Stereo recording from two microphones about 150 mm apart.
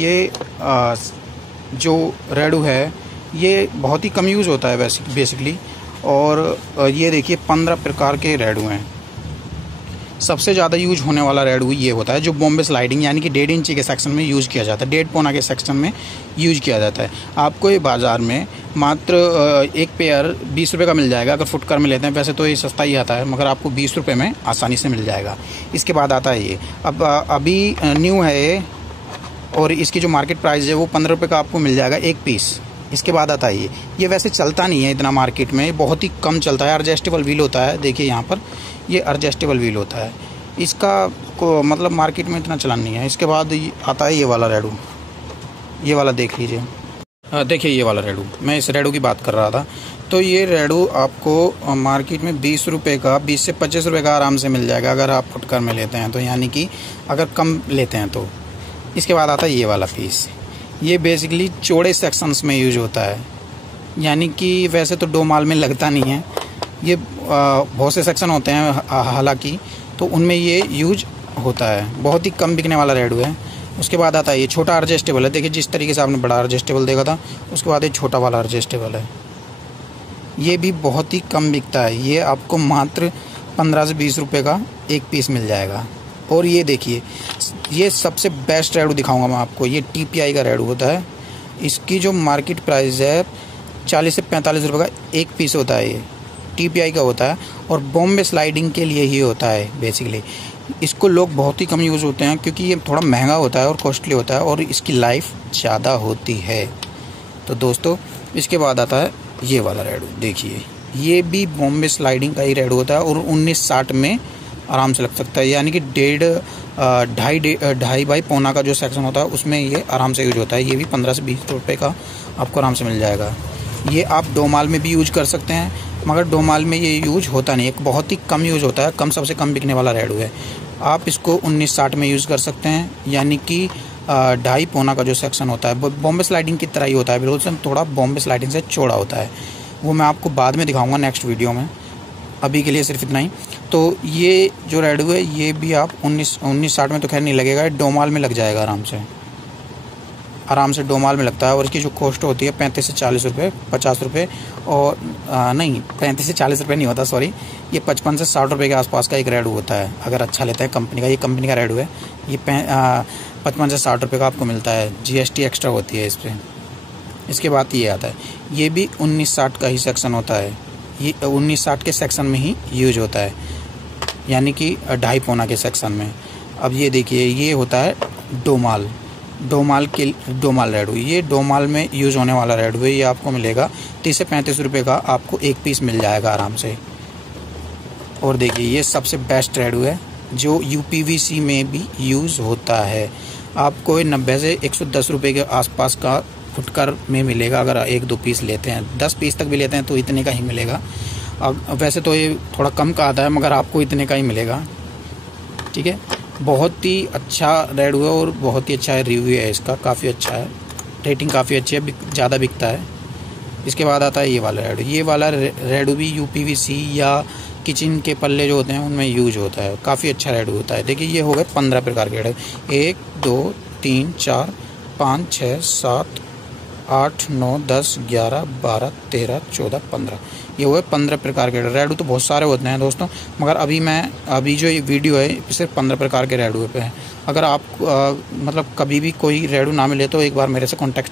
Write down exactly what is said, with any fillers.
ये आ, जो रेडो है ये बहुत ही कम यूज़ होता है बेसिकली, और ये देखिए पंद्रह प्रकार के रेडो हैं। सबसे ज़्यादा यूज होने वाला रेडो ये होता है जो बॉम्बे स्लाइडिंग यानी कि डेढ़ इंची के सेक्शन में यूज़ किया जाता है, डेढ़ पौना के सेक्शन में यूज किया जाता है। आपको ये बाज़ार में मात्र एक पेयर बीस रुपये का मिल जाएगा अगर फुटकर में लेते हैं। वैसे तो ये सस्ता ही आता है मगर आपको बीस रुपये में आसानी से मिल जाएगा। इसके बाद आता है ये, अब अभी न्यू है ये, और इसकी जो मार्केट प्राइस है वो पंद्रह रुपये का आपको मिल जाएगा एक पीस। इसके बाद आता है ये ये वैसे चलता नहीं है इतना मार्केट में, बहुत ही कम चलता है। एडजस्टेबल व्हील होता है, देखिए यहाँ पर ये एडजस्टेबल व्हील होता है, इसका को मतलब मार्केट में इतना चलन नहीं है। इसके बाद आता है ये वाला रेडो, ये वाला देख लीजिए, देखिए ये वाला रेडो, मैं इस रेडो की बात कर रहा था। तो ये रेडो आपको मार्केट में बीस रुपये का, बीस से पच्चीस रुपये का आराम से मिल जाएगा अगर आप फुटकर में लेते हैं तो, यानी कि अगर कम लेते हैं तो। इसके बाद आता है ये वाला पीस, ये बेसिकली चौड़े सेक्शंस में यूज होता है, यानी कि वैसे तो डोमाल में लगता नहीं है, ये बहुत से सेक्शन होते हैं हालांकि, तो उनमें ये यूज होता है। बहुत ही कम बिकने वाला रेडो है। उसके बाद आता है ये छोटा एडजस्टेबल है, देखिए जिस तरीके से आपने बड़ा एडजस्टेबल देखा था, उसके बाद ये छोटा वाला एडजस्टेबल है, ये भी बहुत ही कम बिकता है। ये आपको मात्र पंद्रह से बीस रुपये का एक पीस मिल जाएगा। और ये देखिए, ये सबसे बेस्ट रेडो दिखाऊंगा मैं आपको, ये टी पी आई का रेडो होता है। इसकी जो मार्केट प्राइस है चालीस से पैंतालीस रुपये का एक पीस होता है, ये टी पी आई का होता है और बॉम्बे स्लाइडिंग के लिए ही होता है बेसिकली। इसको लोग बहुत ही कम यूज़ होते हैं क्योंकि ये थोड़ा महंगा होता है और कॉस्टली होता है और इसकी लाइफ ज़्यादा होती है। तो दोस्तों इसके बाद आता है ये वाला रेडो, देखिए ये भी बॉम्बे स्लाइडिंग का ही रेडो होता है और उन्नीस साठ में आराम से लग सकता है, यानी कि डेढ़ ढाई ढाई बाई पौना का जो सेक्शन होता है उसमें ये आराम से यूज होता है। ये भी पंद्रह से बीस रुपये का आपको आराम से मिल जाएगा। ये आप डोमाल में भी यूज कर सकते हैं मगर डोमाल में ये यूज होता नहीं है, बहुत ही कम यूज होता है, कम सबसे कम बिकने वाला रेडो है। आप इसको उन्नीस साठ में यूज़ कर सकते हैं, यानी कि ढाई पौना का जो सेक्शन होता है बॉम्बे स्लाइडिंग की तरह ही होता है, बिल्कुल थोड़ा बॉम्बे स्लाइडिंग से चौड़ा होता है। वो मैं आपको बाद में दिखाऊंगा नेक्स्ट वीडियो में, अभी के लिए सिर्फ इतना ही। तो ये जो रेडो है ये भी आप उन्नीस उन्नीस साठ में तो खैर नहीं लगेगा, डोमाल में लग जाएगा आराम से, आराम से डोमाल में लगता है। और इसकी जो कॉस्ट होती है पैंतीस से चालीस रुपये, पचास रुपये और आ, नहीं पैंतीस से चालीस रुपये नहीं होता, सॉरी, ये पचपन से साठ रुपये के आसपास का एक रेडो होता है अगर अच्छा लेता है कंपनी का। ये कंपनी का रेडो है, ये पचपन से साठ रुपये का आपको मिलता है, जीएसटी एक्स्ट्रा होती है इस पर। इसके बाद ये आता है, ये भी उन्नीस साठ का ही सेक्शन होता है, ये उन्नीस साठ के सेक्शन में ही यूज होता है, यानी कि ढाई पौना के सेक्शन में। अब ये देखिए ये होता है डोमाल, डोमाल के डोमाल रेडो, ये डोमाल में यूज़ होने वाला रेडो है। ये आपको मिलेगा तीस से पैंतीस रुपये का, आपको एक पीस मिल जाएगा आराम से। और देखिए ये सबसे बेस्ट रेडो है जो यू पी वी सी में भी यूज़ होता है। आपको नब्बे से एक सौ दस रुपये के आसपास का फुटकर में मिलेगा अगर एक दो पीस लेते हैं, दस पीस तक भी लेते हैं तो इतने का ही मिलेगा। अब वैसे तो ये थोड़ा कम का आता है मगर आपको इतने का ही मिलेगा, ठीक है। बहुत ही अच्छा रेडो है और बहुत ही अच्छा है, रिव्यू है इसका काफ़ी अच्छा है, रेटिंग काफ़ी अच्छी है, ज़्यादा बिकता है। इसके बाद आता है ये वाला रेडो, ये वाला रेडो भी यू पी वी सी या किचन के पल्ले जो होते हैं उनमें यूज होता है, काफ़ी अच्छा रेडो होता है। देखिए ये हो गए पंद्रह प्रकार के रेडो, एक दो तीन चार पाँच छः सात आठ नौ दस ग्यारह बारह तेरह चौदह पंद्रह, ये हुए पंद्रह प्रकार के रेडो। तो बहुत सारे होते हैं दोस्तों, मगर अभी मैं अभी जो ये वीडियो है सिर्फ पंद्रह प्रकार के रेडो पे है। अगर आप आ, मतलब कभी भी कोई रेडो ना मिले तो एक बार मेरे से कॉन्टेक्ट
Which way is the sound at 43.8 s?
20° right (ahead or behind).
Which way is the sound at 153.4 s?
Centre (ahead or behind).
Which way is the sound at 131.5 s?
Centre (ahead or behind).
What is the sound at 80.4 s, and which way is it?
Speech, 5° right (ahead or behind).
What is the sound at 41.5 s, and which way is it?
Speech, 5° right (ahead or behind).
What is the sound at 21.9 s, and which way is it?
Speech, 10° right (ahead or behind).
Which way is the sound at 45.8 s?
10° right (ahead or behind).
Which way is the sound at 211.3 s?
5° left (ahead or behind).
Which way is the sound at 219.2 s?
5° left (ahead or behind).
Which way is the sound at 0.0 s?
15° right (ahead or behind).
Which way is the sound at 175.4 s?
5° left (ahead or behind).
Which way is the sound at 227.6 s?
5° left (ahead or behind).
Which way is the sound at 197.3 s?
5° left (ahead or behind).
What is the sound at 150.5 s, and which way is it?
Speech, centre (ahead or behind).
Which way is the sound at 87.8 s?
Centre (ahead or behind).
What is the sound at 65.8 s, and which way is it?
Speech, 5° right (ahead or behind).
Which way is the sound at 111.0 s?
Centre (ahead or behind).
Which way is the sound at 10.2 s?
5° right (ahead or behind).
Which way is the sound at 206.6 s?
Centre (ahead or behind).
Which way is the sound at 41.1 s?
10° left (ahead or behind).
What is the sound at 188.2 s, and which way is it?
Speech, 5° left (ahead or behind).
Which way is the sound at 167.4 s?
5° left (ahead or behind).